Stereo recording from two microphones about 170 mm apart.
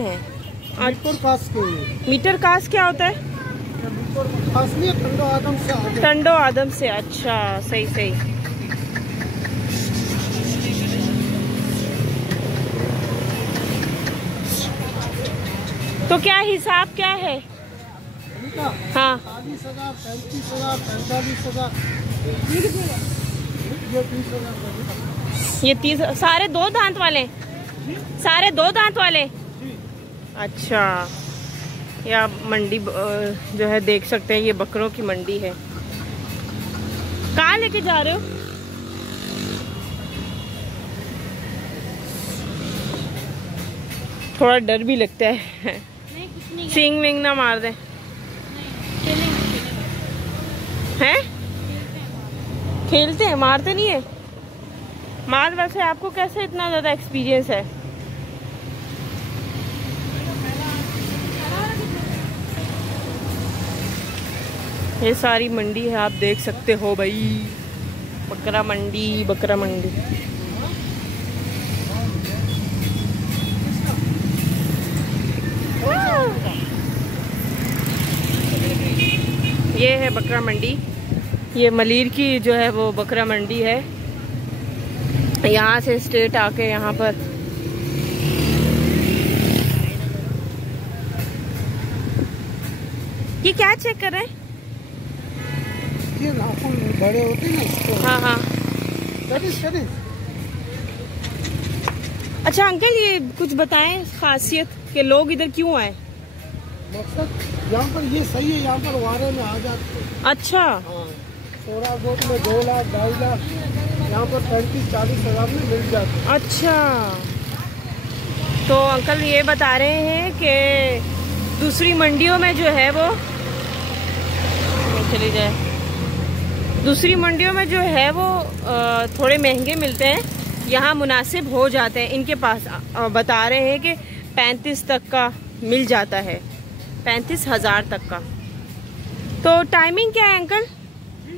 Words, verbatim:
Metre cast metre cast क्या होता है? टंडो आदम से टंडो आदम से अच्छा, सही सही। तो क्या हिसाब क्या है? हाँ चालीस हजार पैंतीस हजार पैंतालीस हजार ये तीस। सारे दो दांत वाले? सारे दो दांत वाले? अच्छा, या मंडी जो है देख सकते हैं, ये बकरों की मंडी है। कहाँ लेके जा रहे हो? थोड़ा डर भी लगता है, सींग विंग ना मार दे हैं? खेलते हैं, मारते नहीं है मार। वैसे आपको कैसे इतना ज्यादा एक्सपीरियंस है? ये सारी मंडी है, आप देख सकते हो भाई, बकरा मंडी बकरा मंडी। ये है बकरा मंडी, ये मलीर की जो है वो बकरा मंडी है। यहाँ से स्ट्रेट आके यहाँ पर ये क्या चेक कर रहे हैं? ये नाखून बड़े होते हैं ना इसको। हाँ हाँ करीज, करीज। अच्छा अंकल, ये कुछ बताएं खासियत के लोग इधर क्यों आए? मकसद यहाँ पर ये सही है, यहाँ पर वारे में आ जाते हैं। अच्छा हाँ, सोलह गोट में दो लाख ढाई लाख यहाँ पर पैंतीस चालीस हजार में मिल जाते हैं। अच्छा, तो अंकल ये बता रहे हैं कि दूसरी मंडियों में जो है वो चली जाए दूसरी मंडियों में जो है वो थोड़े महंगे मिलते हैं, यहाँ मुनासिब हो जाते हैं। इनके पास बता रहे हैं कि पैंतीस तक का मिल जाता है, पैंतीस हजार तक का। तो टाइमिंग क्या है अंकल?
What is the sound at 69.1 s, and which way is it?
Speech, 25° left (ahead or behind).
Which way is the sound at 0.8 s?
20° left (ahead or behind).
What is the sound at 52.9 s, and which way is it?
Speech, 20° left (ahead or behind).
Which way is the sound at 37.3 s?
5° left (ahead or behind).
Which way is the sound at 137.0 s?
Centre (ahead or behind).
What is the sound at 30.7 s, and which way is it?
A woman's voice, 5° left (ahead or behind).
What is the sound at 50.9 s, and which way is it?
Speech, centre (ahead or behind).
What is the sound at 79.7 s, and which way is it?
Vehicle, centre (ahead or behind).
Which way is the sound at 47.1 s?
5° left (ahead or behind).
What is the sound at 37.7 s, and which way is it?
Speech, 25° left (ahead or behind).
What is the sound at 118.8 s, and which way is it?
A woman's voice, centre (ahead or behind).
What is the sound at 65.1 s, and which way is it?
Speech, 15° left (ahead or behind).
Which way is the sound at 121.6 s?
15° left (ahead or behind).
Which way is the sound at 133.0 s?
20° left (ahead or behind).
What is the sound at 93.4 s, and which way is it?
Speech, 10° left (ahead or behind).